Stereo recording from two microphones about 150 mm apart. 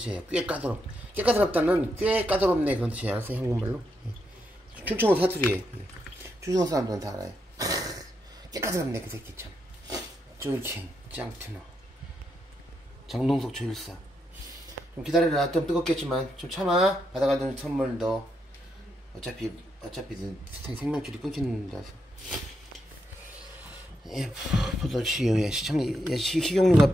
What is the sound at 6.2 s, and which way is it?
Speech, 25° right (ahead or behind).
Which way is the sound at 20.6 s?
10° right (ahead or behind).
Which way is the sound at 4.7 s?
10° right (ahead or behind).